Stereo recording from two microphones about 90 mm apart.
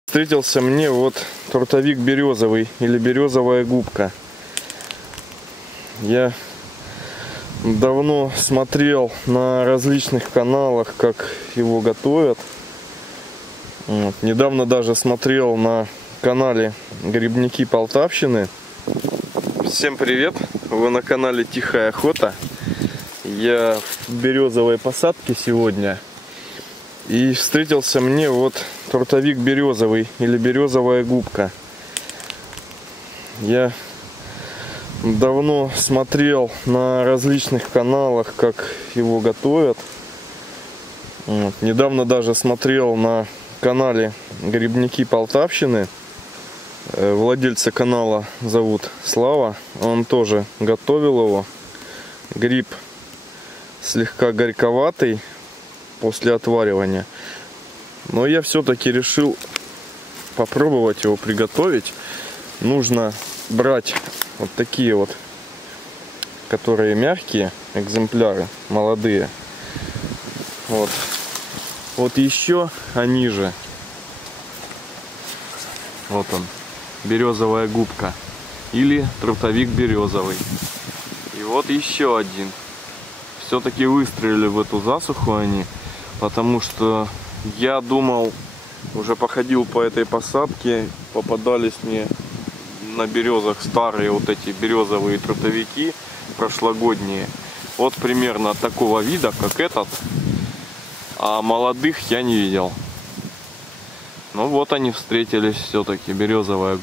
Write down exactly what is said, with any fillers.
Встретился мне вот трутовик березовый или березовая губка. Я давно смотрел на различных каналах, как его готовят. Вот. Недавно даже смотрел на канале Грибники Полтавщины. Всем привет! Вы на канале Тихая Охота. Я в березовой посадке сегодня. И встретился мне вот трутовик березовый или березовая губка. Я давно смотрел на различных каналах, как его готовят. Вот. Недавно даже смотрел на канале Грибники Полтавщины. Владельца канала зовут Слава. Он тоже готовил его. Гриб слегка горьковатый после отваривания. Но я все-таки решил попробовать его приготовить. Нужно брать вот такие вот, которые мягкие экземпляры, молодые. Вот. Вот еще они же. Вот он, березовая губка или трутовик березовый. И вот еще один. Все-таки выстрелили в эту засуху они, потому что я думал, уже походил по этой посадке, попадались мне на березах старые вот эти березовые трутовики прошлогодние. Вот примерно такого вида, как этот. А молодых я не видел. Ну вот они встретились все-таки, березовая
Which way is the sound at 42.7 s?
20° right (ahead or behind).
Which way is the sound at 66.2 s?
20° right (ahead or behind).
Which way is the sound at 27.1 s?
15° right (ahead or behind).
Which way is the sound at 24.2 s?
30° right (ahead or behind).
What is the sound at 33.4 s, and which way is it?
Speech, 20° right (ahead or behind).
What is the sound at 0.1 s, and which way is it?
Speech, 15° right (ahead or behind).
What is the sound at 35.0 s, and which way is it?
Speech, 20° right (ahead or behind).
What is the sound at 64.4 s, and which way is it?
Speech, 20° right (ahead or behind).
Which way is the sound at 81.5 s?
10° right (ahead or behind).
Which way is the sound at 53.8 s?
10° right (ahead or behind).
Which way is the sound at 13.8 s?
15° right (ahead or behind).